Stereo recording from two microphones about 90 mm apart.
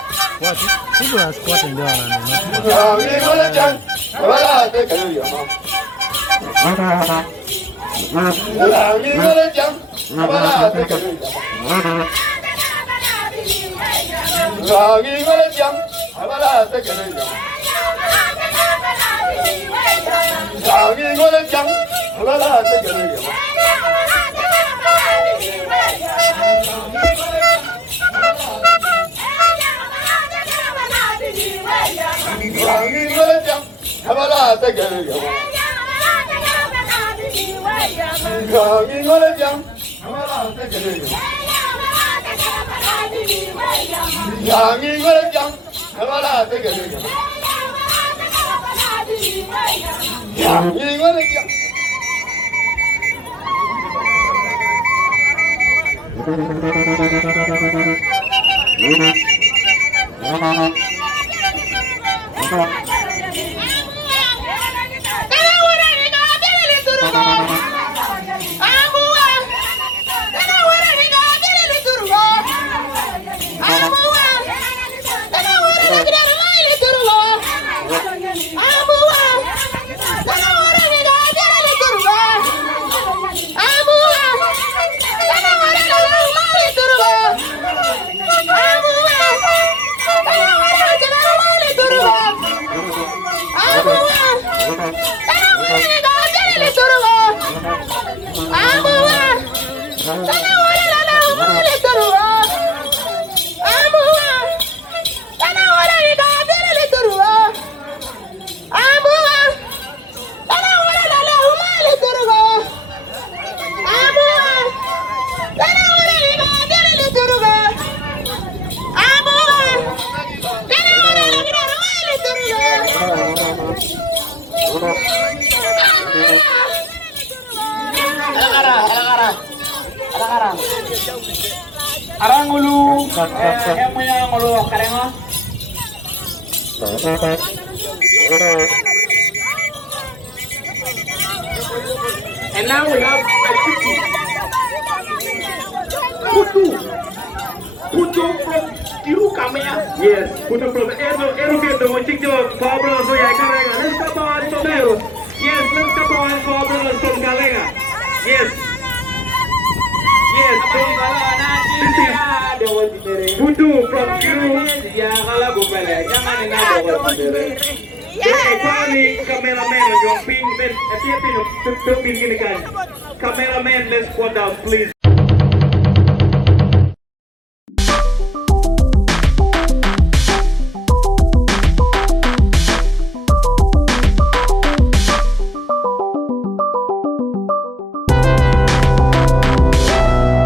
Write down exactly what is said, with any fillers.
Wapi? Hizo na squat ndio wananena. Wala teka hiyo mama. La ni wala jam. Wala teka hiyo. La ni wala jam. Wala teka hiyo. La ni wala jam. Wala teka hiyo. Rangi melejam, habala tegal yo. Rangi melejam, habala tegal yo. Rangi melejam, habala tegal yo. Rangi melejam. Arang ulu, yang punya ulu karena. And now we have a chicken. Putu, putu from Kiru Kamea. Yes, putu from Ero Ero Ero. Chicken Pablo so ya karena. Let's go on Tomero. Yes, let's go on Pablo from Galega. Yes. Yes, Putu from Kiru. Ya kalau bupele, jangan ingat bupele. Eh, kami kameraman yang ping ben, tapi ping tutup ping gini kan. Kameraman, let's squat down, please.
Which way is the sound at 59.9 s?
15° right (ahead or behind).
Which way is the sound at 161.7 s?
20° right (ahead or behind).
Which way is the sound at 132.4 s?
10° right (ahead or behind).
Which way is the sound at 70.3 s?
30° left (ahead or behind).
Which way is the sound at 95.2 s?
20° left (ahead or behind).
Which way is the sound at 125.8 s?
80° left.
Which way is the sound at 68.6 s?
20° left (ahead or behind).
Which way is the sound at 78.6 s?
45° left (ahead or behind).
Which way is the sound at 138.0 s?
35° left (ahead or behind).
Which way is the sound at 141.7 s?
15° left (ahead or behind).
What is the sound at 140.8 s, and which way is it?
Vehicle, 35° left (ahead or behind).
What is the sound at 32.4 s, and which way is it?
Music, 35° left (ahead or behind).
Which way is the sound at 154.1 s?
20° right (ahead or behind).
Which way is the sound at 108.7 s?
20° right (ahead or behind).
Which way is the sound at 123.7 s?
25° left (ahead or behind).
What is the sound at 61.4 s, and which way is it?
Vehicle, 20° right (ahead or behind).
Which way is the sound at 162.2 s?
30° right (ahead or behind).